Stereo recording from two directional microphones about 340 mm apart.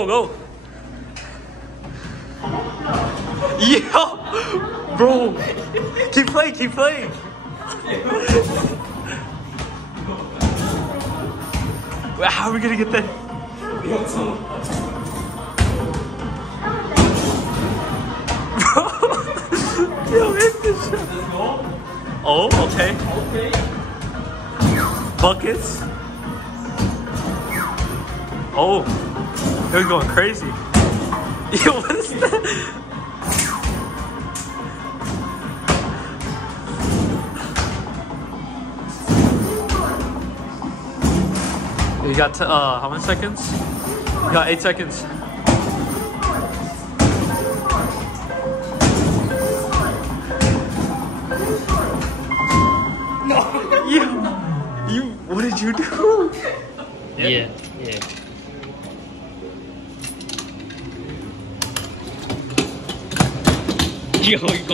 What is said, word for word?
Go. Yeah, bro. Keep playing, keep playing. How are we gonna get that? Yo, hit this shot. Oh, okay. Buckets. Oh, they're going crazy. Yo, what is that? You got to, uh, how many seconds? You got eight seconds. No. You, you, what did you do? Yeah, yeah. yeah. Yo,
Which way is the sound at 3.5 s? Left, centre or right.
Centre.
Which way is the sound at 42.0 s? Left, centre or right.
Centre.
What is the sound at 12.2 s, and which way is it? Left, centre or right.
A man's voice, centre.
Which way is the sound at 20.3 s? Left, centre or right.
Centre.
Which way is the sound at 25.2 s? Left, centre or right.
Centre.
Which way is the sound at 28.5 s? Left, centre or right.
Centre.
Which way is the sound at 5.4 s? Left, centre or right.
Left.